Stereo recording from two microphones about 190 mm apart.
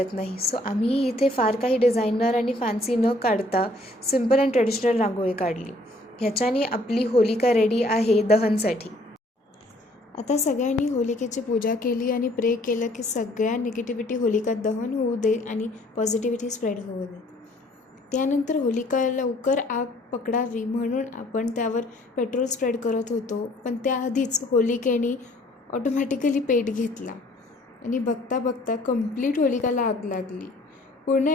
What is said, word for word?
नाही. सो आम्ही इथे फार काही डिझायनर आणि फॅन्सी न काढता सिम्पल अँड ट्रेडिशनल रांगोळी काढली. ह्याच्याने आपली होलिका रेडी आहे दहनसाठी. आता सगळ्यांनी होलिकेची पूजा केली आणि प्रे केलं की सगळ्या निगेटिव्हिटी होलिका दहन होऊ दे आणि पॉझिटिव्हिटी स्प्रेड होऊ दे. त्यानंतर होलिका लवकर आग पकडावी म्हणून आपण त्यावर पेट्रोल स्प्रेड करत होतो, पण त्याआधीच होलिकेने ऑटोमॅटिकली पेट घेतला आणि बघता बघता कंप्लीट होलिकाला आग लागली. पूर्ण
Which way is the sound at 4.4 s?
35° left (ahead or behind).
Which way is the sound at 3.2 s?
55° left (ahead or behind).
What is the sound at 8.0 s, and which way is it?
A woman's voice, 35° left (ahead or behind).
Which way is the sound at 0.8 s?
30° left (ahead or behind).